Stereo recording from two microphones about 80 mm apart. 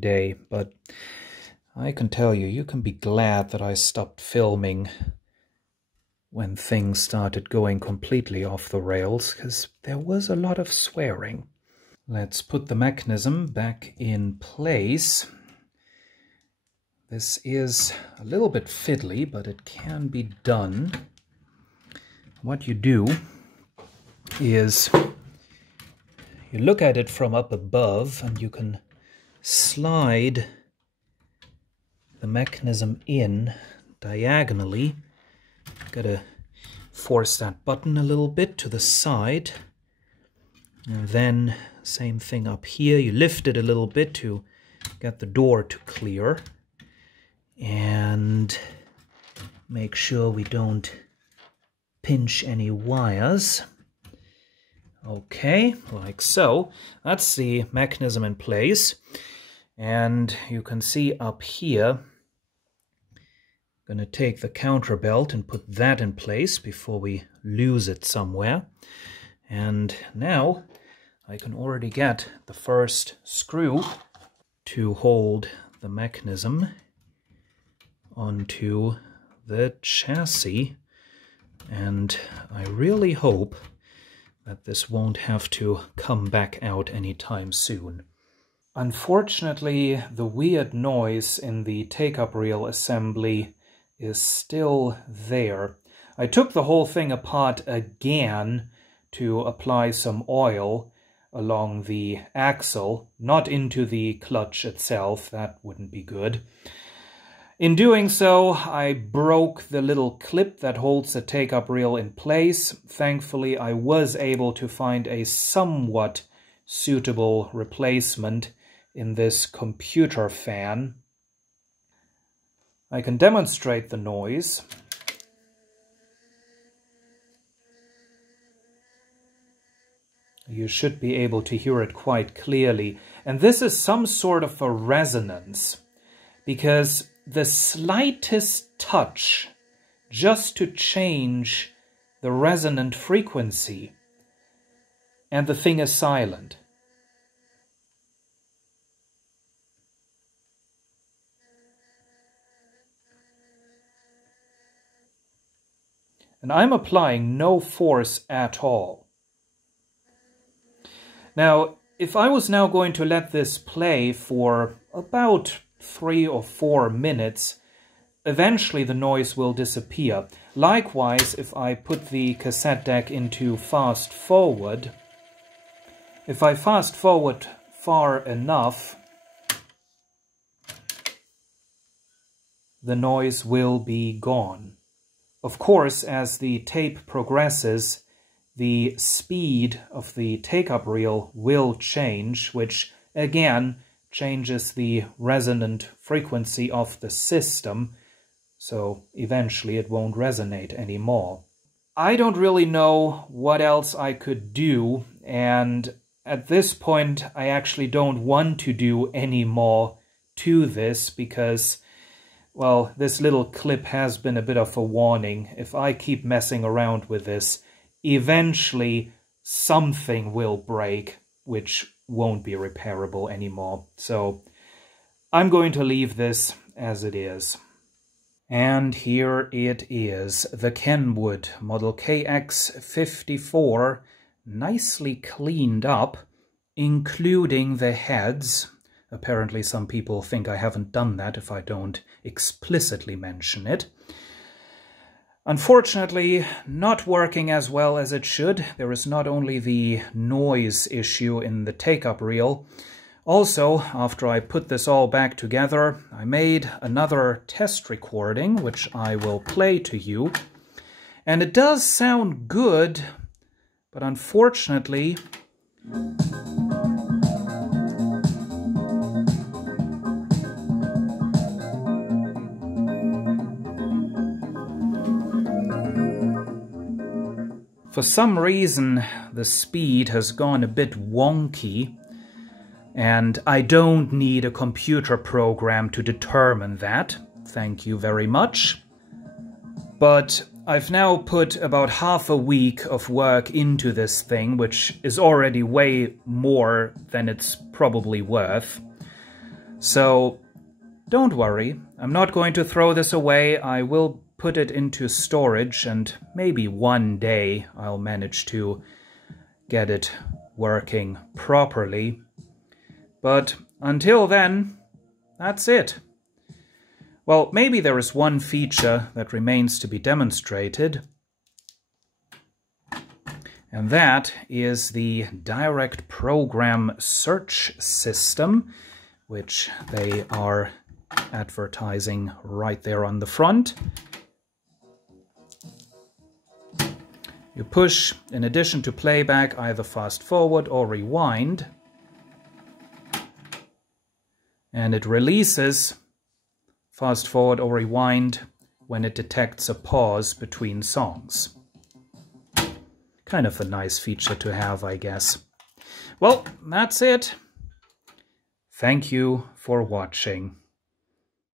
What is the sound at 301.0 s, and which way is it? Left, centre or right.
Speech, left.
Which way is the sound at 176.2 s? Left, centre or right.
Right.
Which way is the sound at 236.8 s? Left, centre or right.
Left.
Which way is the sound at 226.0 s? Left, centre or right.
Right.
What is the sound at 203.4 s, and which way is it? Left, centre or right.
Speech, right.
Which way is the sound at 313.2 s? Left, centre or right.
Left.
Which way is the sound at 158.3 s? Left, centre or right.
Right.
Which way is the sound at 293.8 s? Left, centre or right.
Left.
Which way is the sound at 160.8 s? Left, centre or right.
Centre.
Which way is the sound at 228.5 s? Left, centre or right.
Left.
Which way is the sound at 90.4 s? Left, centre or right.
Right.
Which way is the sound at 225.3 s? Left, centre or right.
Right.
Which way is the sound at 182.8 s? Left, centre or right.
Right.